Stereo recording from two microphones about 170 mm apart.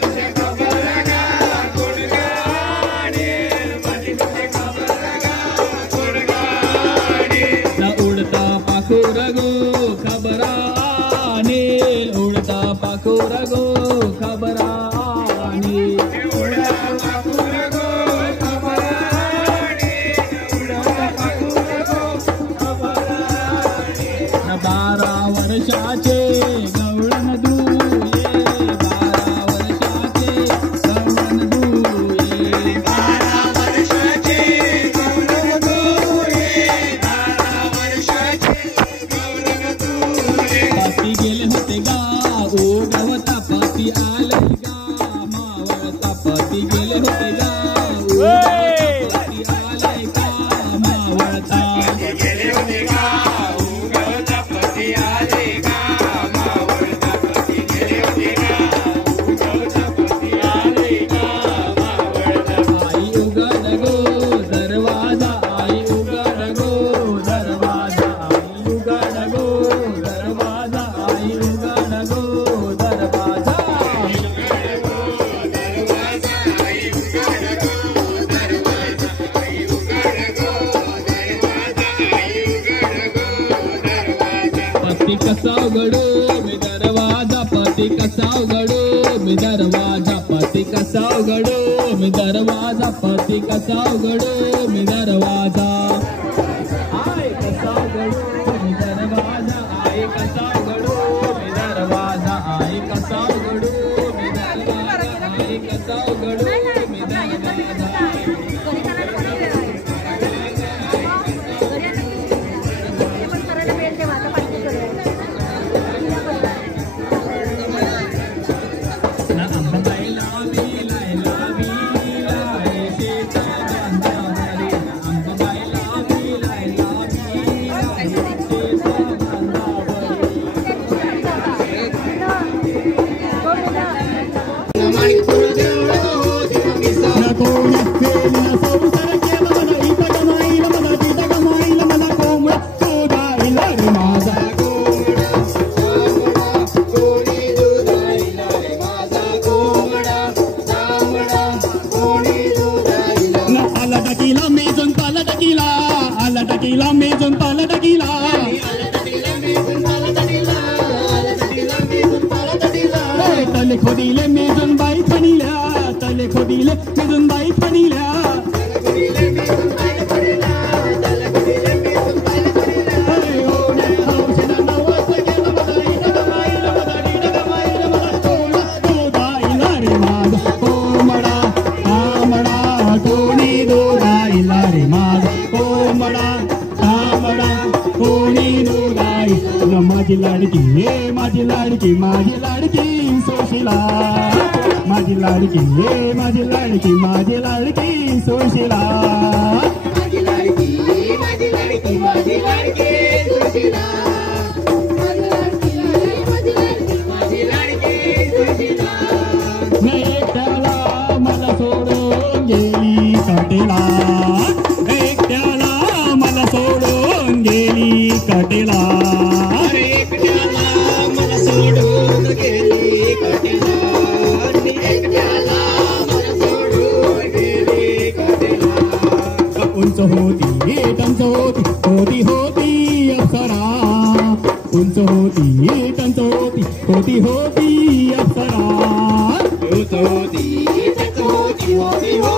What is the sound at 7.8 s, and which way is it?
Music, 80° right.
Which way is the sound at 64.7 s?
80° right.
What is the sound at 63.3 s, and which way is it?
Music, 90° right.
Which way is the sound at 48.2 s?
5° left (ahead or behind).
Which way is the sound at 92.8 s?
25° right (ahead or behind).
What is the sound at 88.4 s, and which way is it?
Music, 90° right.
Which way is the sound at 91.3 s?
45° right (ahead or behind).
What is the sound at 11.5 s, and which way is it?
Music, 45° right (ahead or behind).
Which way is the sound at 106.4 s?
80° left.